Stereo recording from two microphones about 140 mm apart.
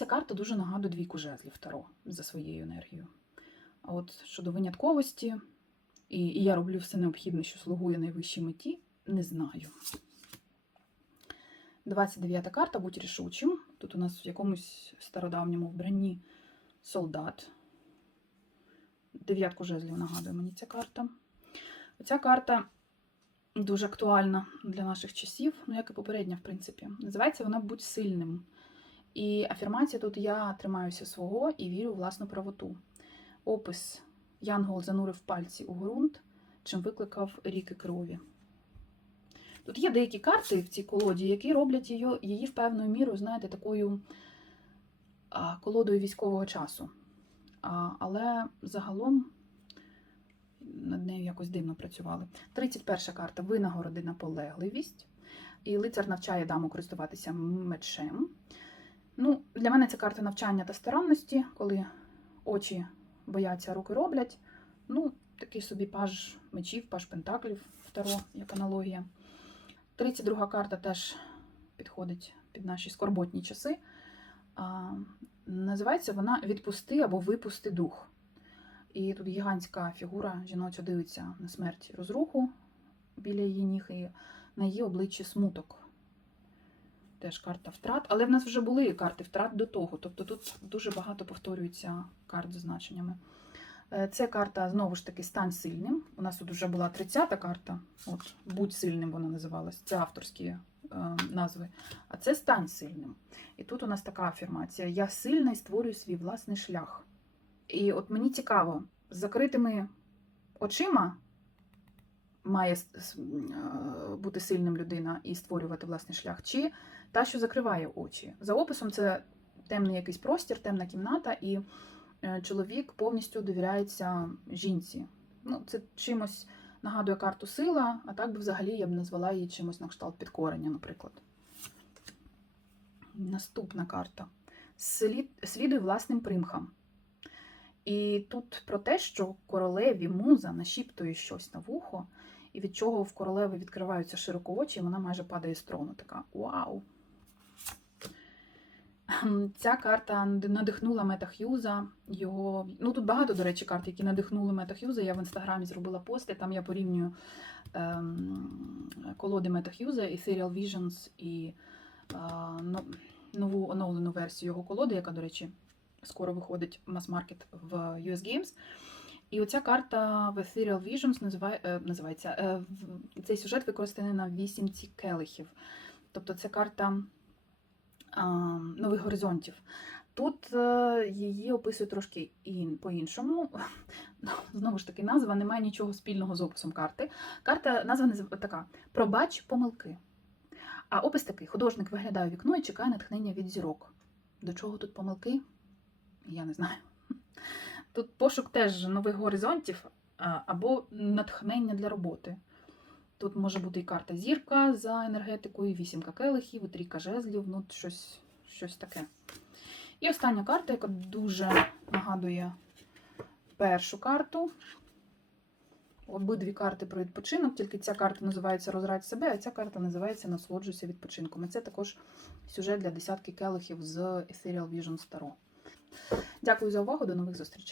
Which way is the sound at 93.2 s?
25° left (ahead or behind).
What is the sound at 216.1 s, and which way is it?
Speech, 30° left (ahead or behind).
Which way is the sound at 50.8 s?
40° left (ahead or behind).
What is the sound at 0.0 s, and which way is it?
Speech, 40° left (ahead or behind).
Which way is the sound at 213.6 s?
25° left (ahead or behind).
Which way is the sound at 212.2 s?
10° left (ahead or behind).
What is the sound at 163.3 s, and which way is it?
Speech, 50° left (ahead or behind).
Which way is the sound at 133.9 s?
15° left (ahead or behind).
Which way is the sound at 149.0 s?
35° left (ahead or behind).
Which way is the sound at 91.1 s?
45° left (ahead or behind).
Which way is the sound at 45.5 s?
40° left (ahead or behind).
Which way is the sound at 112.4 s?
25° left (ahead or behind).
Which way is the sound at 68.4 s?
45° left (ahead or behind).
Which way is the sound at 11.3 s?
30° left (ahead or behind).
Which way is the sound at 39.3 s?
45° left (ahead or behind).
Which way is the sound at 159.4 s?
40° left (ahead or behind).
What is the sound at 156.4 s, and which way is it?
Speech, 30° left (ahead or behind).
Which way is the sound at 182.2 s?
20° left (ahead or behind).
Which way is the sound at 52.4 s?
25° left (ahead or behind).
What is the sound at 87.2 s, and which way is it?
Speech, 40° left (ahead or behind).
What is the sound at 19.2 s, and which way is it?
Speech, 45° left (ahead or behind).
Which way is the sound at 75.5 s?
30° left (ahead or behind).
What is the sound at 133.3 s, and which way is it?
Speech, 35° left (ahead or behind).